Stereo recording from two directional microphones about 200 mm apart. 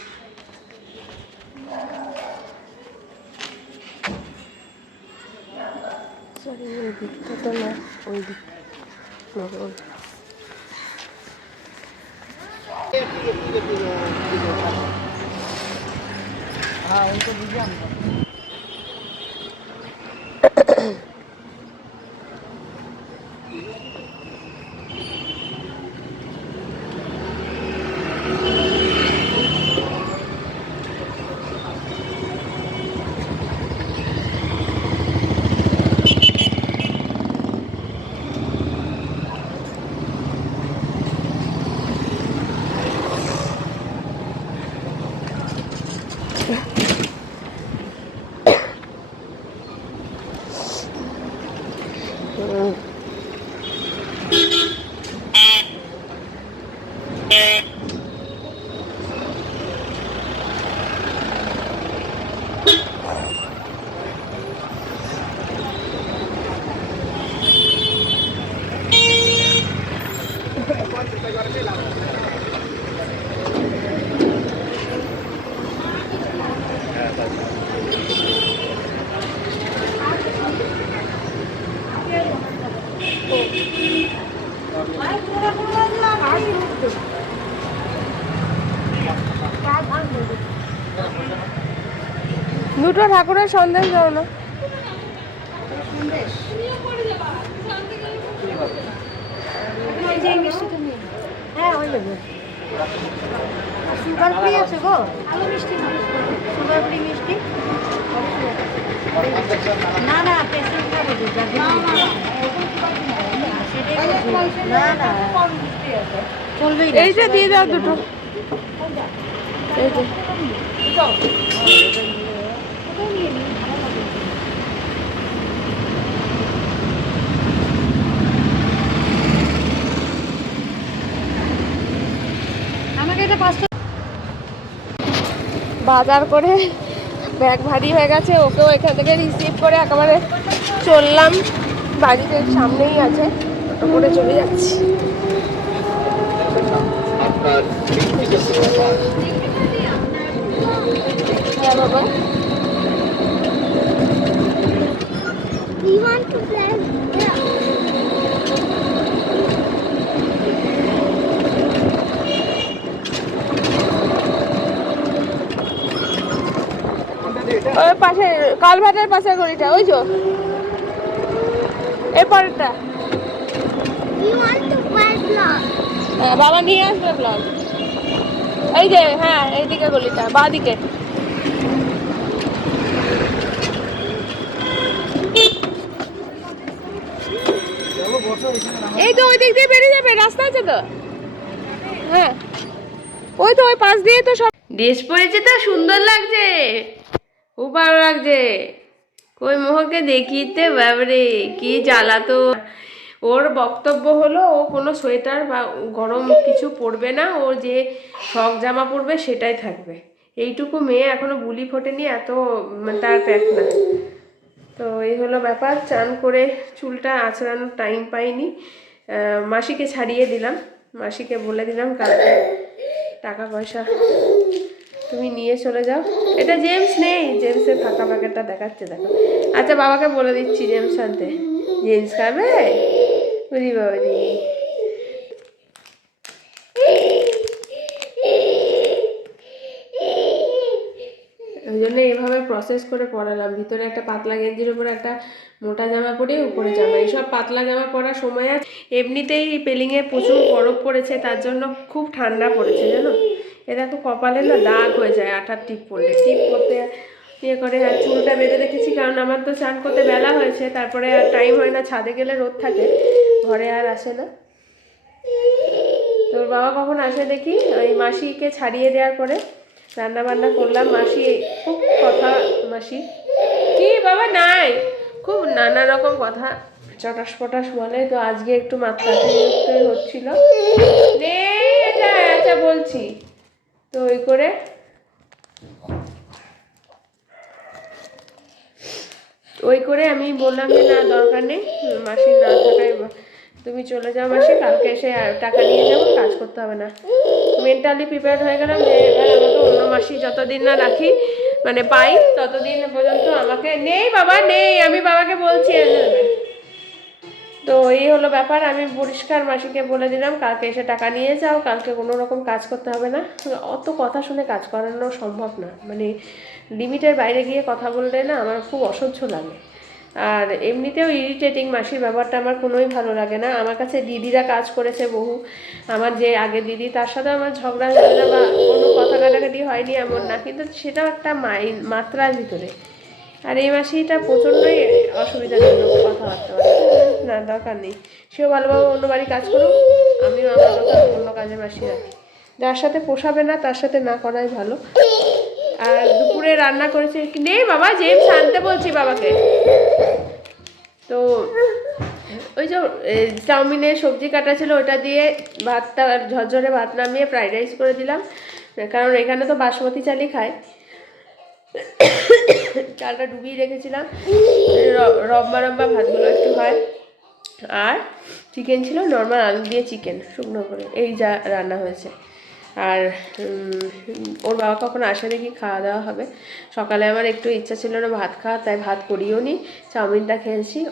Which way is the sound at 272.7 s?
5° right (ahead or behind).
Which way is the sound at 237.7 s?
35° left (ahead or behind).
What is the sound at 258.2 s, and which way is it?
A woman's voice, 15° left (ahead or behind).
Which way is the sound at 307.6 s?
5° right (ahead or behind).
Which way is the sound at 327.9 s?
10° left (ahead or behind).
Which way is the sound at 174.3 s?
60° right (ahead or behind).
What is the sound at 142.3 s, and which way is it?
Speech, 15° right (ahead or behind).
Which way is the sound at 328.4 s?
5° right (ahead or behind).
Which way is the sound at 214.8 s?
10° right (ahead or behind).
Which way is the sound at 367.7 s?
5° right (ahead or behind).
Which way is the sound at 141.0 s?
Centre (ahead or behind).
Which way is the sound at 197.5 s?
5° left (ahead or behind).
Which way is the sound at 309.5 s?
10° right (ahead or behind).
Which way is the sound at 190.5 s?
25° right (ahead or behind).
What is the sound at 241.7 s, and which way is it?
Speech, 20° left (ahead or behind).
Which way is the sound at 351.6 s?
10° left (ahead or behind).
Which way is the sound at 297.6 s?
10° right (ahead or behind).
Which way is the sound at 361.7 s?
5° right (ahead or behind).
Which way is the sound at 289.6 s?
10° right (ahead or behind).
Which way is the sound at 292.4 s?
20° left (ahead or behind).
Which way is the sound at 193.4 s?
10° right (ahead or behind).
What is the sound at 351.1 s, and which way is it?
A woman's voice, 5° right (ahead or behind).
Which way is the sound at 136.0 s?
5° right (ahead or behind).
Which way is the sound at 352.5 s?
Centre (ahead or behind).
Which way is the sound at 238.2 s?
25° left (ahead or behind).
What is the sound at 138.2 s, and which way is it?
Speech, 30° right (ahead or behind).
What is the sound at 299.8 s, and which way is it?
Speech, 5° right (ahead or behind).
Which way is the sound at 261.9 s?
5° right (ahead or behind).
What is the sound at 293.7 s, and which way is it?
Speech, 5° right (ahead or behind).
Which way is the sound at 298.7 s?
10° left (ahead or behind).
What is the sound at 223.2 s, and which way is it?
A woman's voice, centre (ahead or behind).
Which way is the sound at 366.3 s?
20° left (ahead or behind).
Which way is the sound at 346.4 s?
Centre (ahead or behind).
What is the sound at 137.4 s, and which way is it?
Speech, 15° left (ahead or behind).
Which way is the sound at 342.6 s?
5° right (ahead or behind).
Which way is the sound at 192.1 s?
45° right (ahead or behind).